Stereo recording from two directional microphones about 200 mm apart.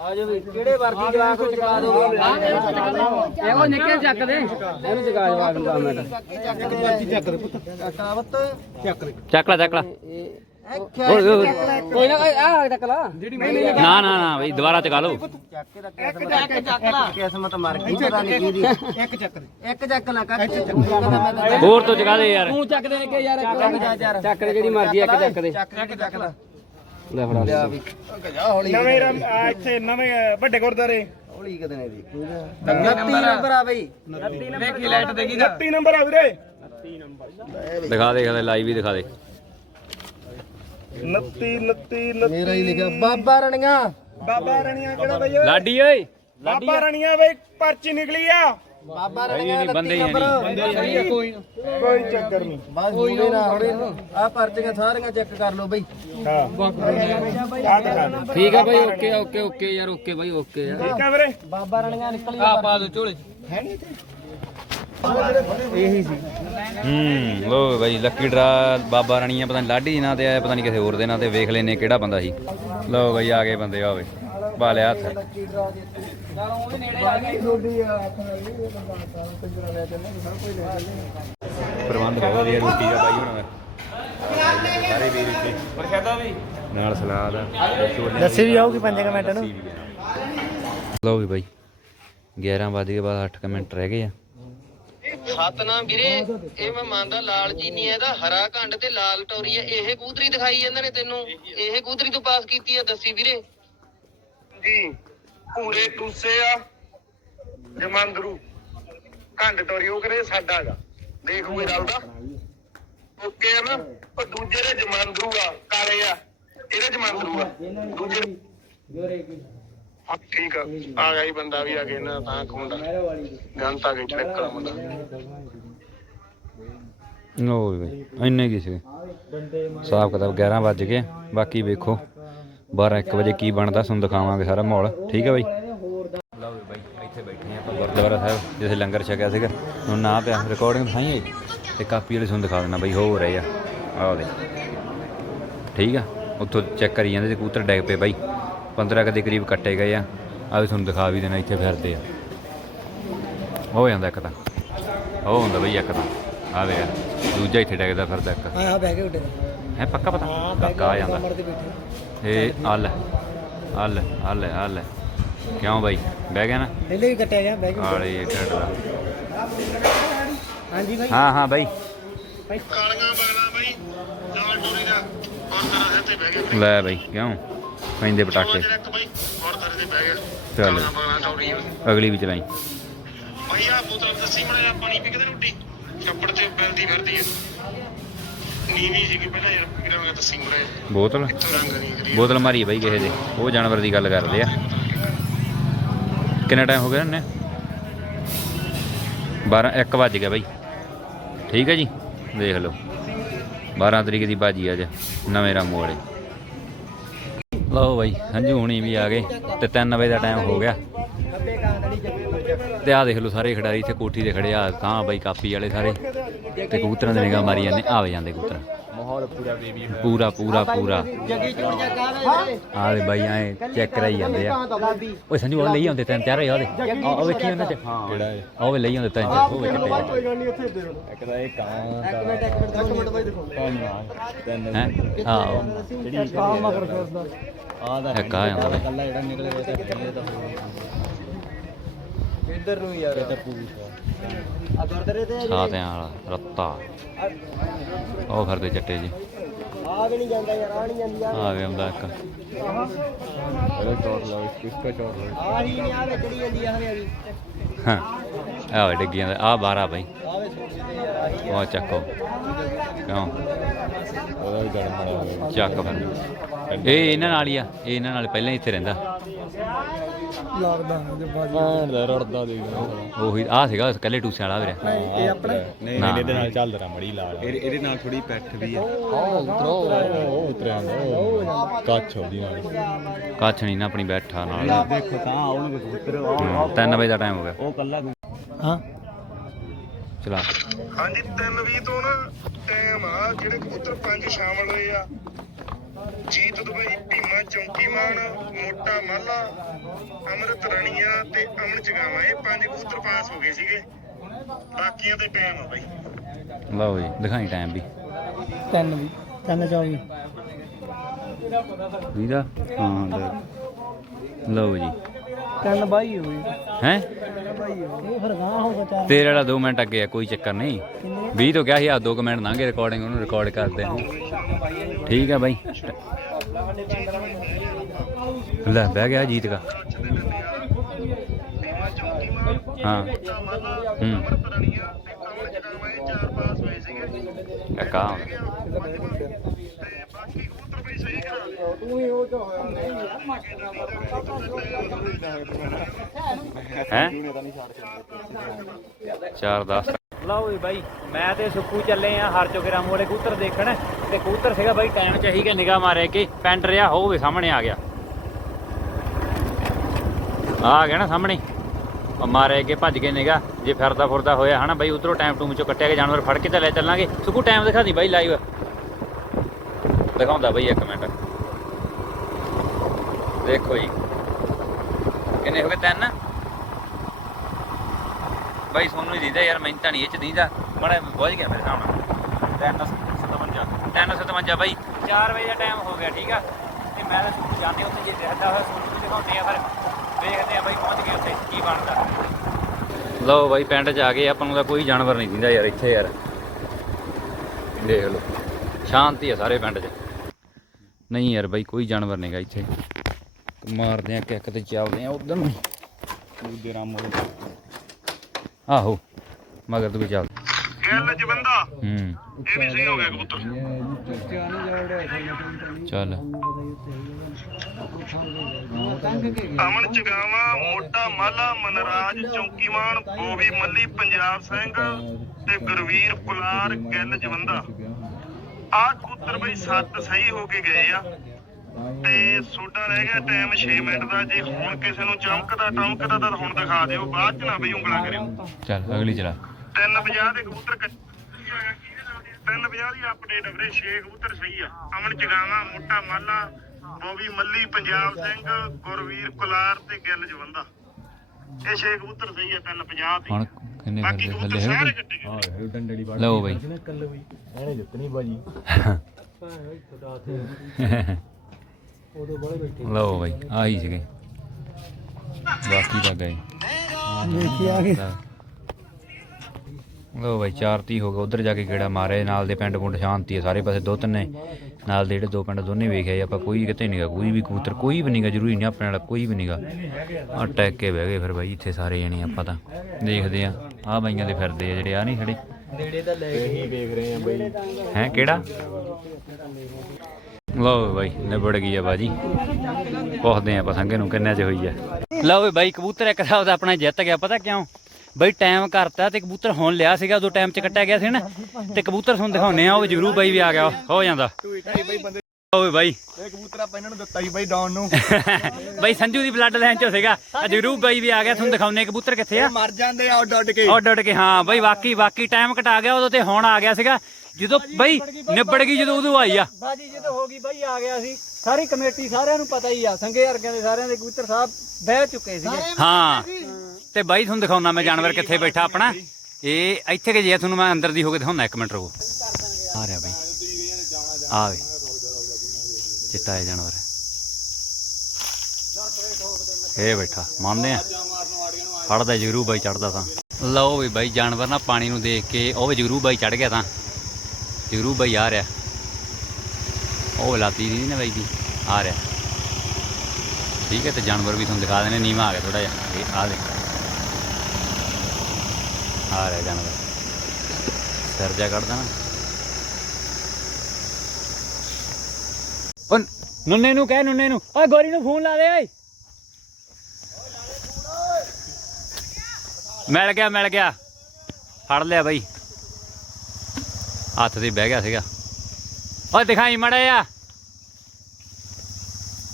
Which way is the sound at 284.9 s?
55° left (ahead or behind).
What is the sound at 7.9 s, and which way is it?
A man's voice, 20° left (ahead or behind).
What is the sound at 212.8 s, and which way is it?
Speech, centre (ahead or behind).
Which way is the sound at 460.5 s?
Centre (ahead or behind).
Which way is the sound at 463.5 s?
20° right (ahead or behind).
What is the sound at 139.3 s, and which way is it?
A man's voice, 15° left (ahead or behind).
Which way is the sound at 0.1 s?
20° left (ahead or behind).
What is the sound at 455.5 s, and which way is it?
Speech, 50° left (ahead or behind).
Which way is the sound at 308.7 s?
25° right (ahead or behind).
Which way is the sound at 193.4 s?
Centre (ahead or behind).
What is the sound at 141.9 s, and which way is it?
Speech, centre (ahead or behind).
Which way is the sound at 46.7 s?
50° left (ahead or behind).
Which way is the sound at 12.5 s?
10° right (ahead or behind).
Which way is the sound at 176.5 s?
Centre (ahead or behind).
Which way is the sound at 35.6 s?
55° left (ahead or behind).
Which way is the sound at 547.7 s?
5° left (ahead or behind).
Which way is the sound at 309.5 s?
40° left (ahead or behind).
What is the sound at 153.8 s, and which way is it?
Speech, 5° right (ahead or behind).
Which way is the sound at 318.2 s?
35° left (ahead or behind).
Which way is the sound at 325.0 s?
10° left (ahead or behind).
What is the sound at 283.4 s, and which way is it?
A man's voice, 5° left (ahead or behind).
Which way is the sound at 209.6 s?
5° left (ahead or behind).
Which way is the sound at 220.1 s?
5° right (ahead or behind).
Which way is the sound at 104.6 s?
15° left (ahead or behind).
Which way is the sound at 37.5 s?
20° left (ahead or behind).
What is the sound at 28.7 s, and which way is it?
A man's voice, 55° left (ahead or behind).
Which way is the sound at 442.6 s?
5° right (ahead or behind).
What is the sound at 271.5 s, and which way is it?
Speech, 25° right (ahead or behind).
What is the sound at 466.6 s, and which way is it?
Music, 35° left (ahead or behind).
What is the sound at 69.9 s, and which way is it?
Speech, centre (ahead or behind).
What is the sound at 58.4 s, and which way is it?
Speech, 50° right (ahead or behind).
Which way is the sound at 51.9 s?
35° left (ahead or behind).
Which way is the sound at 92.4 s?
5° left (ahead or behind).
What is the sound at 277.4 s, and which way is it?
A man's voice, 55° left (ahead or behind).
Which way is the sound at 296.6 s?
30° left (ahead or behind).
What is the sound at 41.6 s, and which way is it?
A man's voice, 50° left (ahead or behind).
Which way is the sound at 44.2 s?
50° left (ahead or behind).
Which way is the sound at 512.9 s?
60° left (ahead or behind).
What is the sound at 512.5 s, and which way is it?
Speech, 30° left (ahead or behind).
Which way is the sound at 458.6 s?
10° left (ahead or behind).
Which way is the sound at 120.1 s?
15° left (ahead or behind).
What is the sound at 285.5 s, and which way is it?
Speech, 15° left (ahead or behind).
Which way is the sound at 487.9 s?
5° left (ahead or behind).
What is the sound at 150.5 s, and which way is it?
A man's voice, 5° right (ahead or behind).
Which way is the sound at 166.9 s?
55° left (ahead or behind).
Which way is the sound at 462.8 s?
5° left (ahead or behind).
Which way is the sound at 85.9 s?
Centre (ahead or behind).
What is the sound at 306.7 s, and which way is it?
Speech, 5° left (ahead or behind).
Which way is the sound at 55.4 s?
20° left (ahead or behind).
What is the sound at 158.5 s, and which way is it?
Speech, 55° left (ahead or behind).